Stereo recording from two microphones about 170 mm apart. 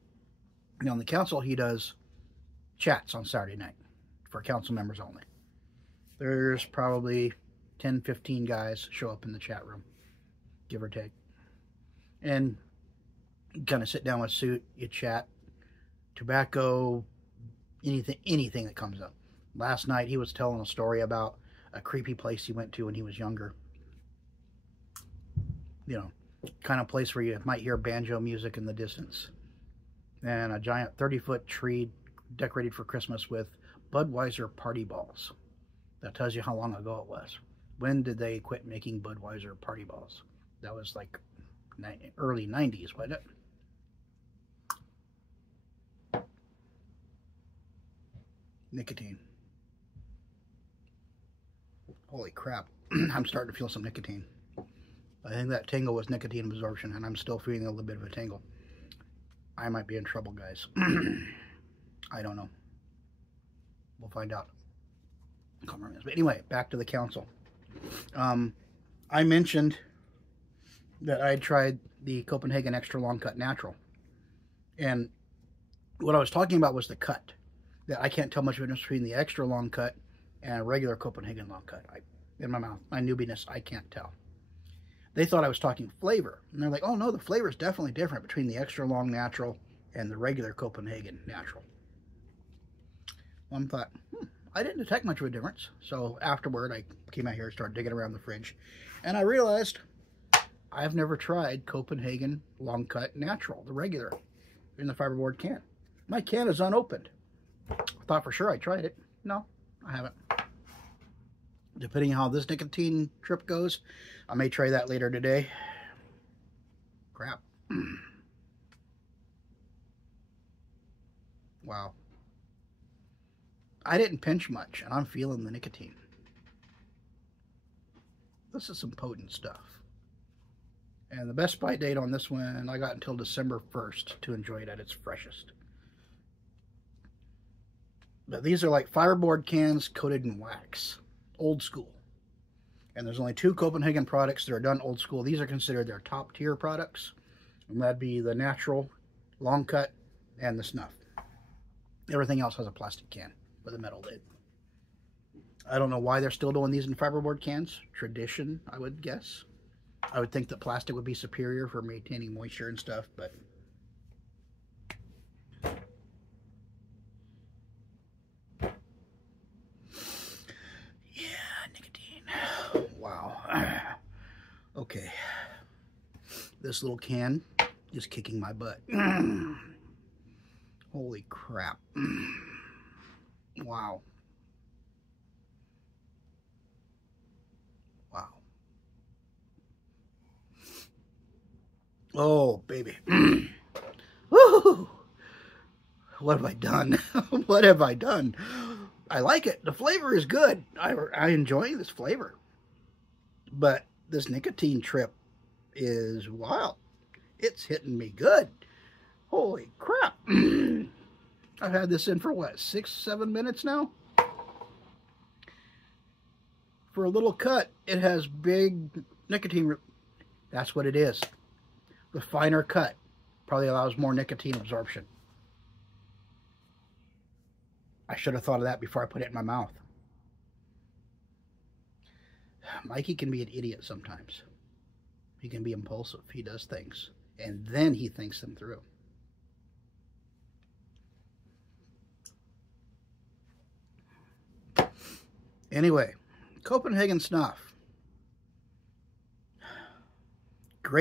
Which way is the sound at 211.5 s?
5° right (ahead or behind).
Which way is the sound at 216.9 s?
5° right (ahead or behind).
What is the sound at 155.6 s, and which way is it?
Speech, centre (ahead or behind).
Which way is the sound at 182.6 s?
10° right (ahead or behind).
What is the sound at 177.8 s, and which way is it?
Speech, centre (ahead or behind).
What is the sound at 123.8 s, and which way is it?
Speech, 5° right (ahead or behind).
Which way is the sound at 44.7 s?
Centre (ahead or behind).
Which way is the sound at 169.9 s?
5° right (ahead or behind).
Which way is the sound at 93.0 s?
5° right (ahead or behind).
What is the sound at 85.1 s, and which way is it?
Speech, 10° right (ahead or behind).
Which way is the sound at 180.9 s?
Centre (ahead or behind).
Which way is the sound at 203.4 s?
5° right (ahead or behind).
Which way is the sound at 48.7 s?
5° right (ahead or behind).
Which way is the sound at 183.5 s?
10° right (ahead or behind).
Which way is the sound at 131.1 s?
10° right (ahead or behind).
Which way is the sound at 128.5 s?
5° right (ahead or behind).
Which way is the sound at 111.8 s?
5° right (ahead or behind).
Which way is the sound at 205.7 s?
5° right (ahead or behind).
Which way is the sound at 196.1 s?
5° right (ahead or behind).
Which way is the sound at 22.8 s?
5° right (ahead or behind).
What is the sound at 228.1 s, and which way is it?
Rodents, 5° right (ahead or behind).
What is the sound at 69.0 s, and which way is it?
Speech, centre (ahead or behind).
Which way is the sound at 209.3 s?
5° right (ahead or behind).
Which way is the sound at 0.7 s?
5° right (ahead or behind).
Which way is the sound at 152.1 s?
5° right (ahead or behind).